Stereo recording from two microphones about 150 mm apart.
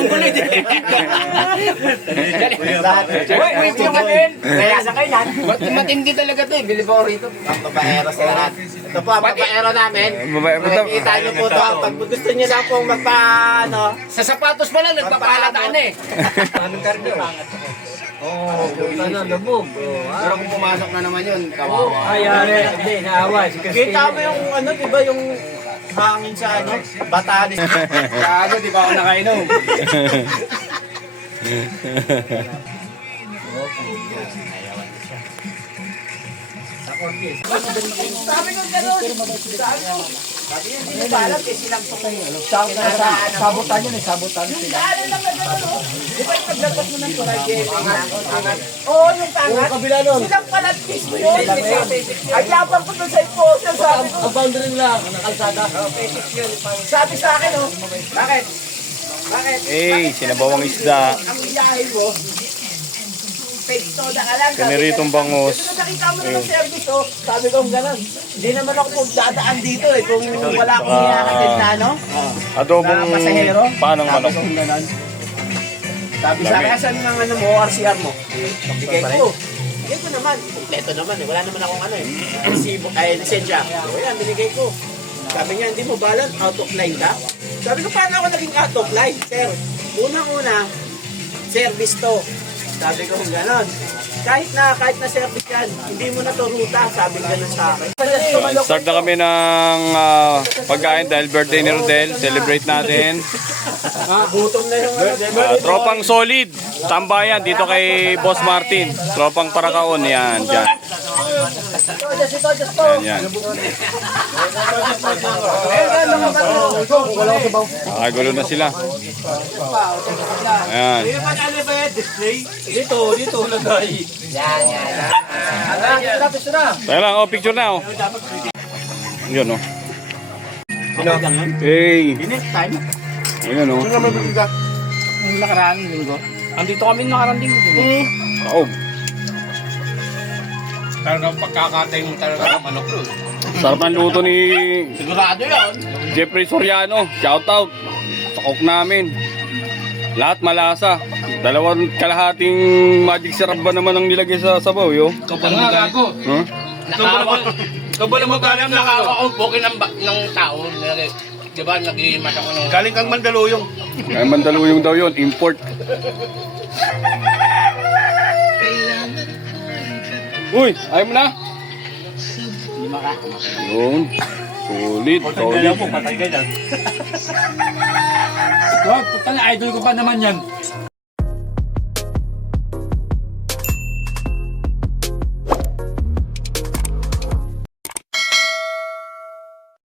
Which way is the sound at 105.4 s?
5° left (ahead or behind).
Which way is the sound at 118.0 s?
Centre (ahead or behind).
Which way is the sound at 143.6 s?
25° right (ahead or behind).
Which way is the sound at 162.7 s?
5° right (ahead or behind).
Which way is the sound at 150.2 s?
30° right (ahead or behind).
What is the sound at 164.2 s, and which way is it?
Music, 25° right (ahead or behind).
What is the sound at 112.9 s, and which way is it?
Speech, centre (ahead or behind).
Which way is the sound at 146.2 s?
30° right (ahead or behind).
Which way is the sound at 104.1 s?
65° right (ahead or behind).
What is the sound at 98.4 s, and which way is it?
Speech, 5° right (ahead or behind).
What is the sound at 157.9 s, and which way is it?
A man's voice, 25° right (ahead or behind).